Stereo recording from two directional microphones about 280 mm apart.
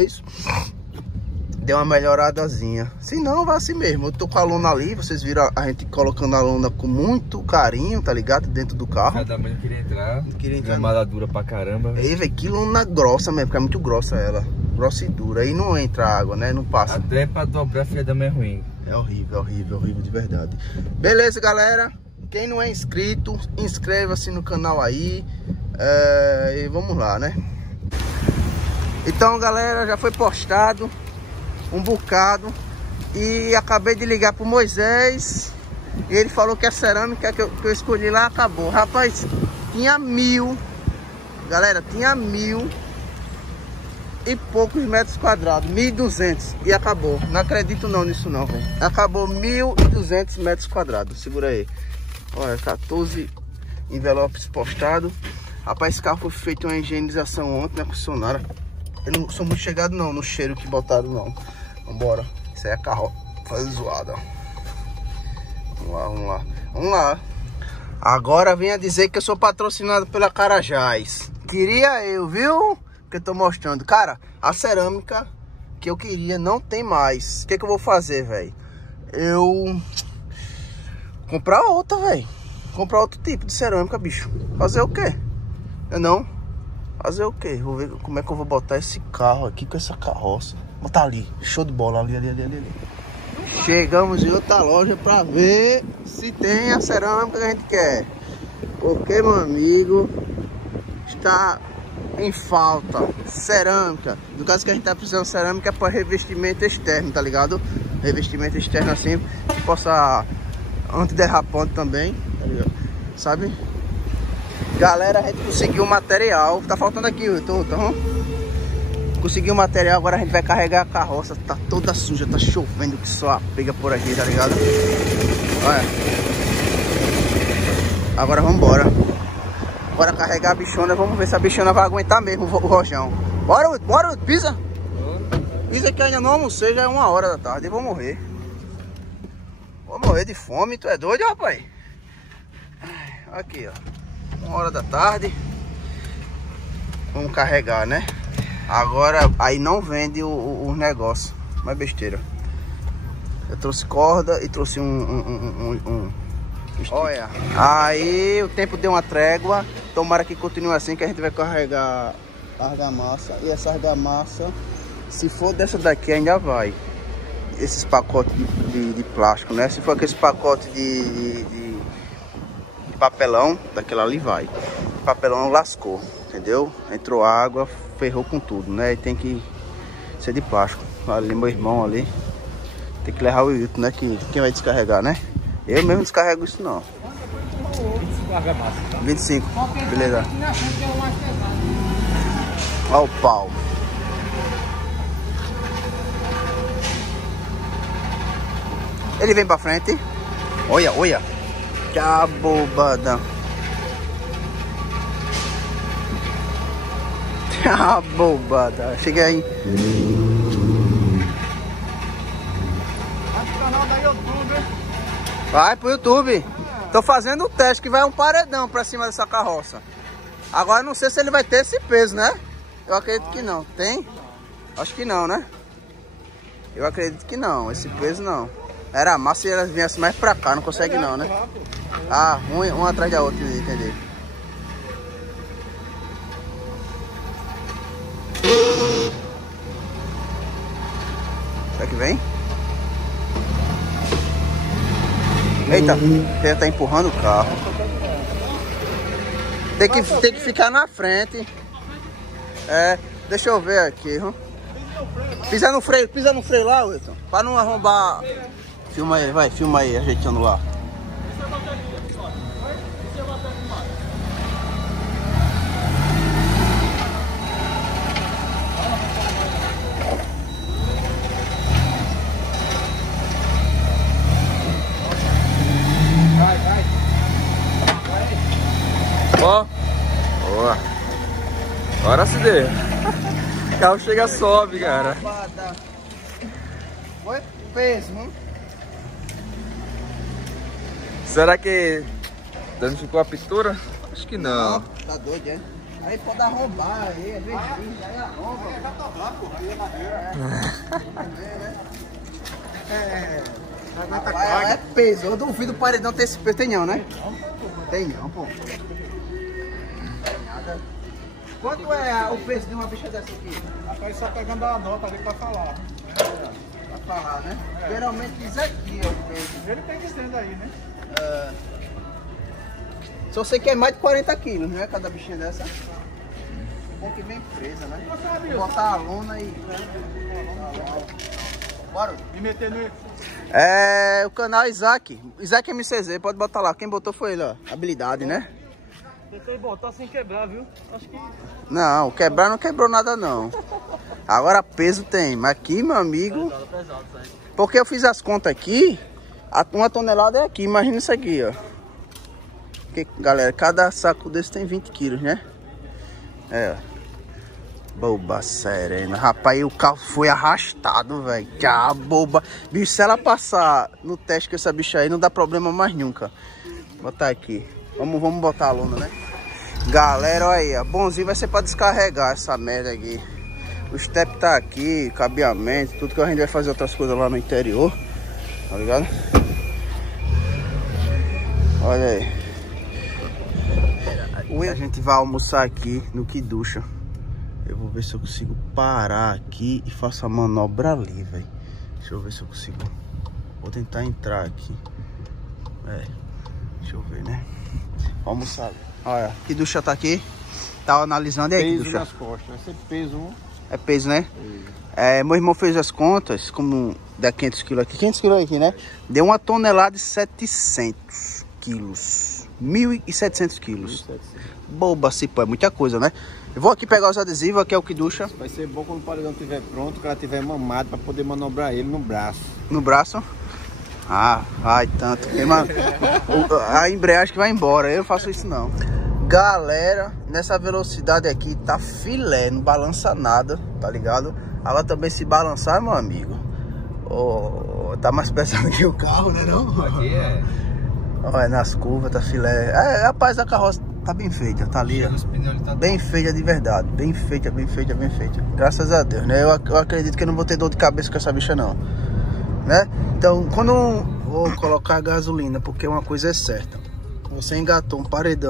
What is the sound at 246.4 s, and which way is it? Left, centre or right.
Speech, centre.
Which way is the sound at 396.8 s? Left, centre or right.
Centre.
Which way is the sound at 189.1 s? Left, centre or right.
Centre.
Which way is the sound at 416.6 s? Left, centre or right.
Centre.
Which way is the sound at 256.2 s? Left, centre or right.
Right.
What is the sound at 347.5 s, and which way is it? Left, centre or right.
Speech, centre.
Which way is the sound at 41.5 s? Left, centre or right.
Centre.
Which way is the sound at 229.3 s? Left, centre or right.
Centre.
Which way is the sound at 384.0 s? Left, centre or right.
Centre.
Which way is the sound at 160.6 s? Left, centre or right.
Centre.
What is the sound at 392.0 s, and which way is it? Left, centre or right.
Speech, centre.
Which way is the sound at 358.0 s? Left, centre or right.
Centre.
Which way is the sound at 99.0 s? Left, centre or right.
Centre.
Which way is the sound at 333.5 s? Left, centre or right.
Centre.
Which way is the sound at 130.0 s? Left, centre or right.
Centre.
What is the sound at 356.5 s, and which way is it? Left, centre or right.
Speech, centre.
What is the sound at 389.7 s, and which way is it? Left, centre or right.
Speech, right.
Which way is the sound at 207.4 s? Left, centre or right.
Centre.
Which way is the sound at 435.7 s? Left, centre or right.
Centre.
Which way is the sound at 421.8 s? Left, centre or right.
Centre.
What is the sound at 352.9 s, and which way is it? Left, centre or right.
Speech, centre.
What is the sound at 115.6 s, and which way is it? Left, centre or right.
Speech, centre.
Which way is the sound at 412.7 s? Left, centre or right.
Centre.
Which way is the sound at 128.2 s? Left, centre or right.
Centre.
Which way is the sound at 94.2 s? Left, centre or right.
Right.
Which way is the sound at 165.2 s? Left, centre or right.
Centre.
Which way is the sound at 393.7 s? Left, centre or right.
Centre.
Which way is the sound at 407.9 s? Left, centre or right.
Right.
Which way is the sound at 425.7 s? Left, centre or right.
Left.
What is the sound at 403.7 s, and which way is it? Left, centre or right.
Speech, centre.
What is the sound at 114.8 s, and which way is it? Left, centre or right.
Speech, centre.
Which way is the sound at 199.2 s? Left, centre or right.
Centre.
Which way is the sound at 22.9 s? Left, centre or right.
Centre.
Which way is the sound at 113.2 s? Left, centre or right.
Centre.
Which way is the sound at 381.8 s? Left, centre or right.
Centre.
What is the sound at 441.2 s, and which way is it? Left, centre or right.
Speech, centre.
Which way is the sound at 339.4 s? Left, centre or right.
Right.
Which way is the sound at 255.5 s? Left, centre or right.
Centre.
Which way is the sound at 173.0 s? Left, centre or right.
Centre.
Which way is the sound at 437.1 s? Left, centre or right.
Centre.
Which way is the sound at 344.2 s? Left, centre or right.
Centre.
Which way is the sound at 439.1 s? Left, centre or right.
Left.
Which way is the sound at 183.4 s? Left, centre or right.
Centre.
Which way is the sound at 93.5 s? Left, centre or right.
Centre.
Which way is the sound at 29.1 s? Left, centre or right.
Centre.